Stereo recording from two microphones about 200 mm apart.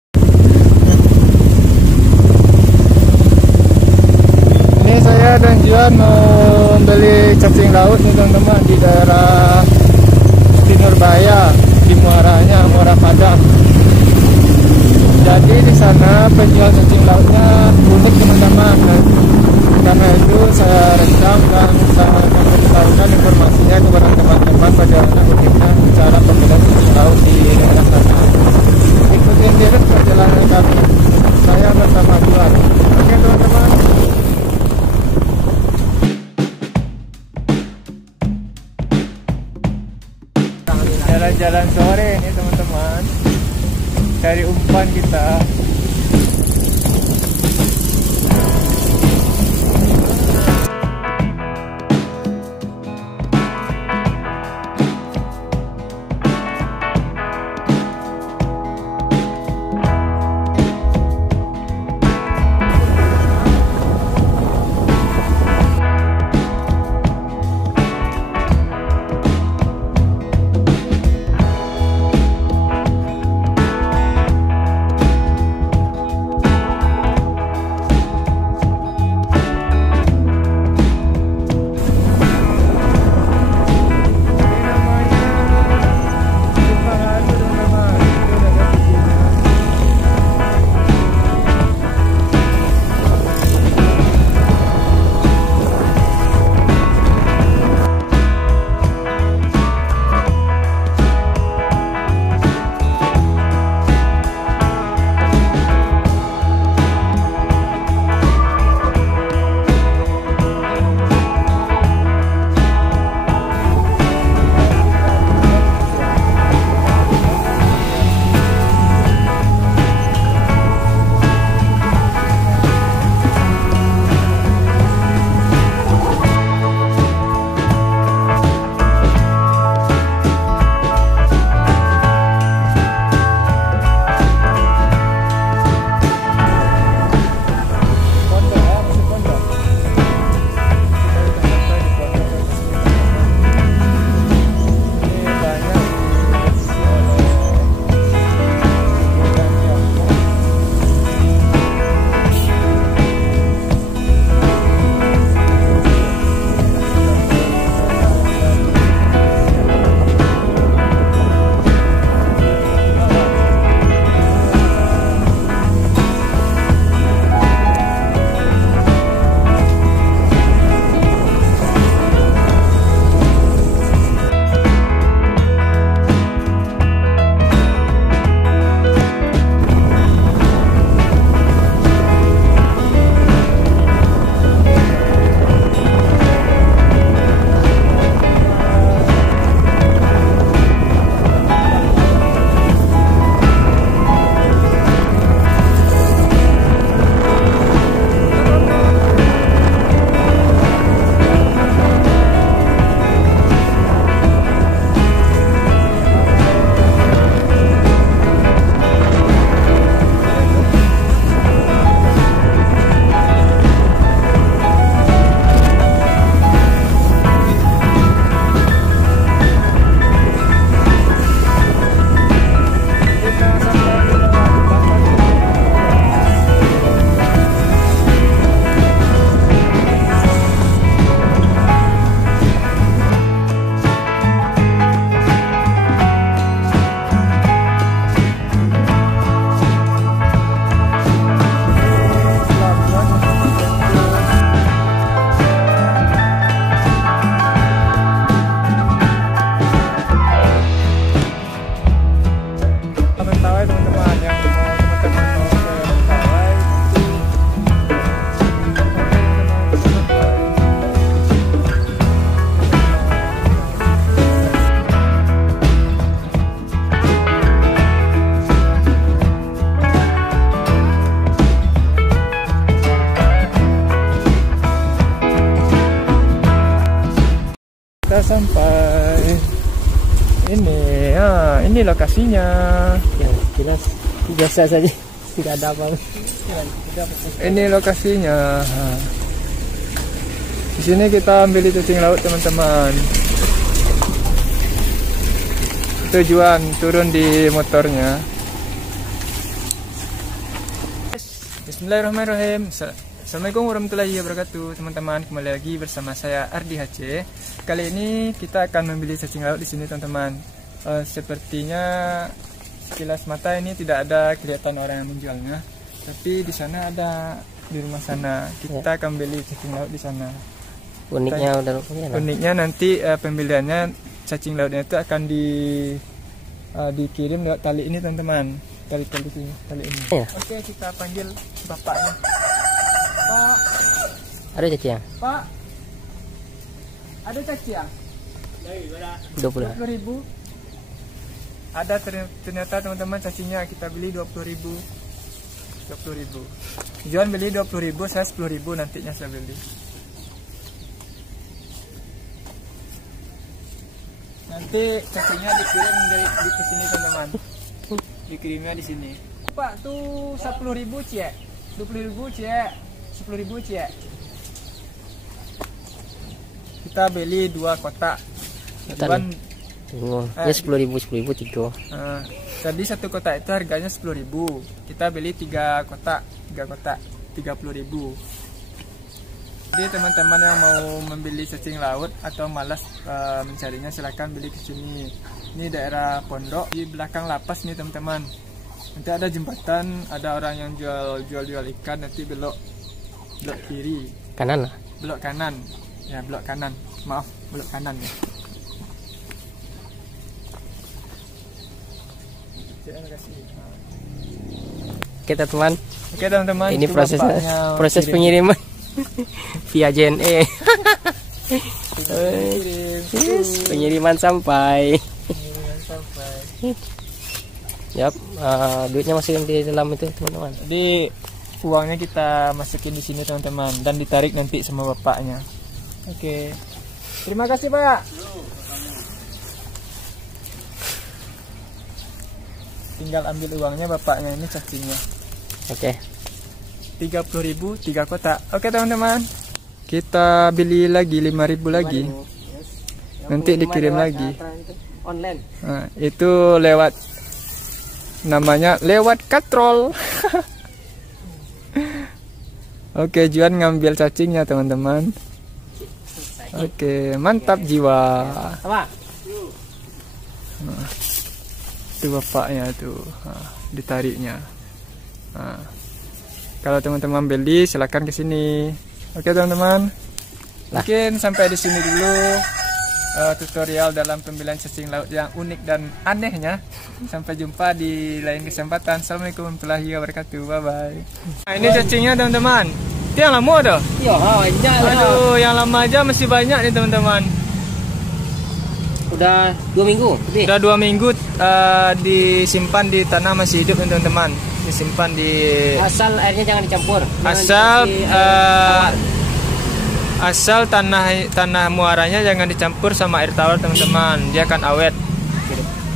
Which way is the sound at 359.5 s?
Centre (ahead or behind).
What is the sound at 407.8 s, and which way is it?
Speech, centre (ahead or behind).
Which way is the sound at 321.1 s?
10° right (ahead or behind).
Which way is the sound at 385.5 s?
15° left (ahead or behind).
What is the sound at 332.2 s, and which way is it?
Chicken, 30° right (ahead or behind).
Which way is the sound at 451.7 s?
5° right (ahead or behind).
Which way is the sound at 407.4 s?
25° left (ahead or behind).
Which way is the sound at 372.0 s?
15° left (ahead or behind).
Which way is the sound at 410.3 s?
Centre (ahead or behind).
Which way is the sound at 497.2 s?
5° right (ahead or behind).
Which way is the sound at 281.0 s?
Centre (ahead or behind).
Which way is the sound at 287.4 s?
Centre (ahead or behind).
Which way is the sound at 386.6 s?
5° left (ahead or behind).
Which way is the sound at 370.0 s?
5° left (ahead or behind).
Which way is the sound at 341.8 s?
10° left (ahead or behind).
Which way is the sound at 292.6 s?
10° right (ahead or behind).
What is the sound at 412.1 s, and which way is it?
Speech, centre (ahead or behind).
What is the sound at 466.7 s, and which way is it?
Speech, centre (ahead or behind).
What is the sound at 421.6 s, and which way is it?
Speech, 15° left (ahead or behind).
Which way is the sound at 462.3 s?
10° right (ahead or behind).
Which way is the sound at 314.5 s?
30° left (ahead or behind).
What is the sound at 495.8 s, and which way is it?
Speech, 45° right (ahead or behind).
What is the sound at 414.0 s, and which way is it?
Speech, centre (ahead or behind).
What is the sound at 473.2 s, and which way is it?
Speech, 5° right (ahead or behind).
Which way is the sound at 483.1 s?
5° right (ahead or behind).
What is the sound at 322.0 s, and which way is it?
Speech, 5° left (ahead or behind).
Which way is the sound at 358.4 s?
35° left (ahead or behind).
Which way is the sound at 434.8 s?
Centre (ahead or behind).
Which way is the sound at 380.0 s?
10° left (ahead or behind).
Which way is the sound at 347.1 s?
10° left (ahead or behind).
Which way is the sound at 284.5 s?
35° left (ahead or behind).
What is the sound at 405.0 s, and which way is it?
Speech, centre (ahead or behind).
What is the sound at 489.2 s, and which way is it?
Speech, 40° right (ahead or behind).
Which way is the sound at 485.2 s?
5° right (ahead or behind).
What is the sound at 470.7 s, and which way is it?
Speech, centre (ahead or behind).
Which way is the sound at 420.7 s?
25° left (ahead or behind).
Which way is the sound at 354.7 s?
20° left (ahead or behind).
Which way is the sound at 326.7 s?
25° left (ahead or behind).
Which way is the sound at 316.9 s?
25° left (ahead or behind).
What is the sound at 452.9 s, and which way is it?
Speech, 5° right (ahead or behind).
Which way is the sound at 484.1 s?
40° right (ahead or behind).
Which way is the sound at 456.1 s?
Centre (ahead or behind).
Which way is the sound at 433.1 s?
25° left (ahead or behind).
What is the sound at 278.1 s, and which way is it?
Speech, 35° right (ahead or behind).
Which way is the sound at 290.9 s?
20° right (ahead or behind).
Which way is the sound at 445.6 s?
5° right (ahead or behind).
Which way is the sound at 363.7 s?
5° left (ahead or behind).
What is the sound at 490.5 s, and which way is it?
Speech, 5° right (ahead or behind).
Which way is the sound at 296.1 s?
Centre (ahead or behind).